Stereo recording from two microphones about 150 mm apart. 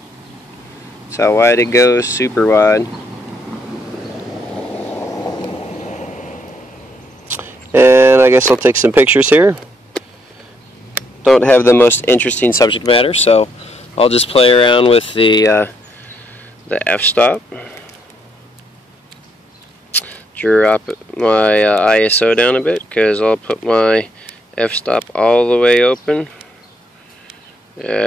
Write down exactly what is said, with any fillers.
That's how wide it goes, super wide. And I guess I'll take some pictures here. Don't have the most interesting subject matter, so I'll just play around with the uh, the f-stop. Drop my uh, I S O down a bit because I'll put my f-stop all the way open. Uh,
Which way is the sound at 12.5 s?
30° left (ahead or behind).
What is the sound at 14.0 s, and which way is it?
Speech, 40° left (ahead or behind).